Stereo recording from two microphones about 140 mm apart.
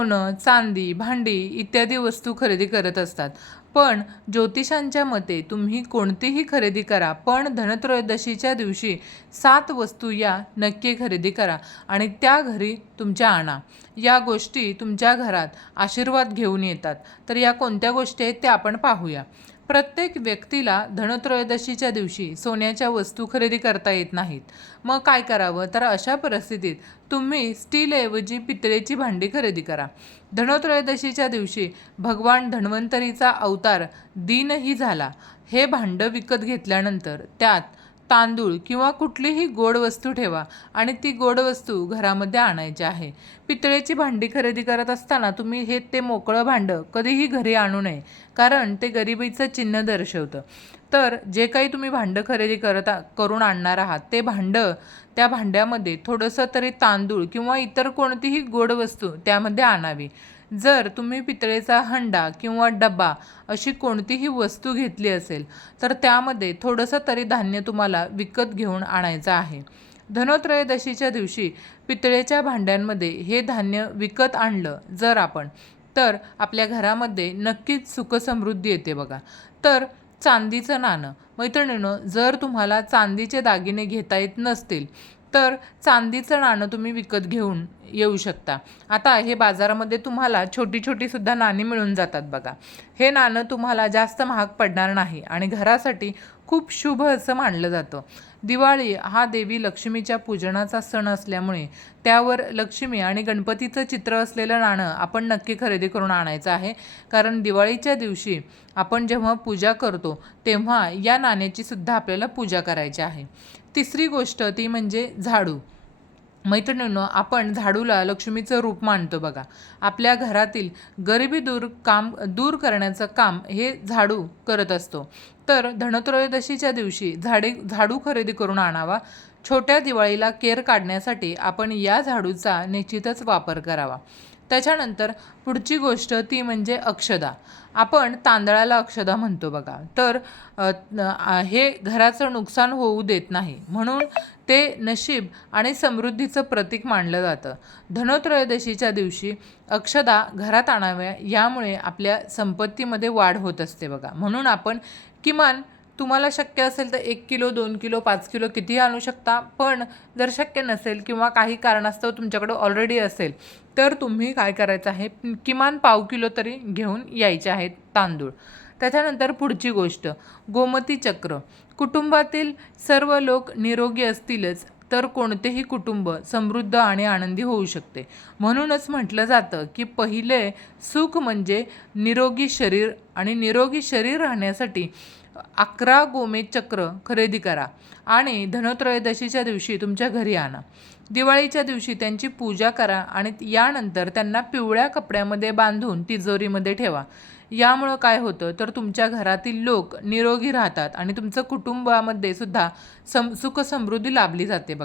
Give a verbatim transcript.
सोनं, चांदी, भांडी इत्यादी वस्तू खरेदी करत असतात. पण ज्योतिषांच्या मते तुम्ही कोणतीही खरेदी करा, पण धनत्रयोदशीच्या दिवशी सात वस्तू या नक्की खरेदी करा आणि त्या घरी तुमच्या आणा. या गोष्टी तुमच्या घरात आशीर्वाद घेऊन येतात. तर या कोणत्या गोष्टी आहेत त्या आपण पाहूया. प्रत्येक व्यक्तीला धनत्रयोदशीच्या दिवशी सोन्याच्या वस्तू खरेदी करता येत नाहीत. मग काय करावं? तर अशा परिस्थितीत तुम्ही स्टीलऐवजी पितळेची भांडी खरेदी करा. धनत्रयोदशीच्या दिवशी भगवान धन्वंतरीचा अवतार दीनही झाला. हे भांडं विकत घेतल्यानंतर त्यात तांदूळ किंवा कुठलीही गोड वस्तू ठेवा आणि ती गोड वस्तू घरामध्ये आणायची आहे. पितळेची भांडी खरेदी करत असताना तुम्ही हे ते मोकळं भांडं कधीही घरी आणू नये, कारण ते गरिबीचं चिन्ह दर्शवतं. तर जे काही तुम्ही भांडं खरेदी करत करून आणणार आहात ते भांडं, त्या भांड्यामध्ये थोडंसं तरी तांदूळ किंवा इतर कोणतीही गोड वस्तू त्यामध्ये आणावी. जर तुम्ही पितळेचा हंडा किंवा डबा अशी कोणतीही वस्तू घेतली असेल तर त्यामध्ये थोडंसं तरी धान्य तुम्हाला विकत घेऊन आणायचं आहे. धनत्रयोदशीच्या दिवशी पितळेच्या भांड्यांमध्ये हे धान्य विकत आणलं जर आपण, तर आपल्या घरामध्ये नक्कीच सुखसमृद्धी येते बघा. तर चांदीचं नाणं, मैत्रिणींनो, जर तुम्हाला चांदीचे दागिने घेता येत नसतील तर चांदीचं नाणं तुम्ही विकत घेऊन येऊ शकता. आता हे बाजारामध्ये तुम्हाला छोटी छोटी सुद्धा नाणी मिळून जातात बघा. हे नाणं तुम्हाला जास्त महाग पडणार नाही आणि घरासाठी खूप शुभ असं मानलं जातं. दिवाळी हा देवी लक्ष्मीच्या पूजनाचा सण असल्यामुळे त्यावर लक्ष्मी आणि गणपतीचं चित्र असलेलं नाणं आपण नक्की खरेदी करून आणायचं आहे. कारण दिवाळीच्या दिवशी आपण जेव्हा पूजा करतो तेव्हा या नाण्याची सुद्धा आपल्याला पूजा करायची आहे. तिसरी गोष्ट ती म्हणजे झाडू. मैत्रिणींनो, आपण झाडूला लक्ष्मीचं रूप मानतो बघा. आपल्या घरातील गरिबी दूर काम दूर करण्याचं काम हे झाडू करत असतो. तर धनत्रयोदशीच्या दिवशी झाडे झाडू खरेदी करून आणावा. छोट्या दिवाळीला केर काढण्यासाठी आपण या झाडूचा निश्चितच वापर करावा. त्याच्यानंतर पुढची गोष्ट ती म्हणजे अक्षदा. आपण तांदळाला अक्षदा म्हणतो बघा. तर हे घराचं नुकसान होऊ देत नाही म्हणून ते नशीब आणि समृद्धीचं प्रतीक मानलं जातं. धनत्रयोदशीच्या दिवशी अक्षदा घरात आणाव्या, यामुळे आपल्या संपत्तीमध्ये वाढ होत असते बघा. म्हणून आपण किमान तुम्हाला शक्य असेल तर एक किलो, दोन किलो, पाच किलो कितीही आणू शकता. पण जर शक्य नसेल किंवा काही कारणास्तव तुमच्याकडे ऑलरेडी असेल तर तुम्ही काय करायचं आहे, किमान पाव किलो तरी घेऊन यायचे आहेत तांदूळ. त्याच्यानंतर पुढची गोष्ट गोमती चक्र. कुटुंबातील सर्व लोक निरोगी असतीलच तर कोणतेही कुटुंब समृद्ध आणि आनंदी होऊ शकते. म्हणूनच म्हटलं जातं की पहिले सुख म्हणजे निरोगी शरीर आणि निरोगी शरीर राहण्यासाठी अकरा गोमेत चक्र खरेदी करा आणि धनत्रयोदशीच्या दिवशी तुमच्या घरी आणा. दिवाळीच्या दिवशी त्यांची पूजा करा आणि यानंतर त्यांना पिवळ्या कपड्यामध्ये बांधून तिजोरीमध्ये ठेवा. यामुळं काय होतं तर तुमच्या घरातील लोक निरोगी राहतात आणि तुमचं कुटुंबामध्ये सुद्धा सम सुख समृद्धी लाभली जाते.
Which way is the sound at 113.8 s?
25° left (ahead or behind).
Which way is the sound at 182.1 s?
15° left (ahead or behind).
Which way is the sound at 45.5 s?
20° left (ahead or behind).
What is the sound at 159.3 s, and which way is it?
A woman's voice, 15° left (ahead or behind).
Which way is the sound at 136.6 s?
25° left (ahead or behind).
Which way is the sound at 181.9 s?
5° left (ahead or behind).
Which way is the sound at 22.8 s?
25° left (ahead or behind).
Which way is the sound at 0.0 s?
20° left (ahead or behind).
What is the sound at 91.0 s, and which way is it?
Speech, 15° left (ahead or behind).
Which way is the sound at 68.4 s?
20° left (ahead or behind).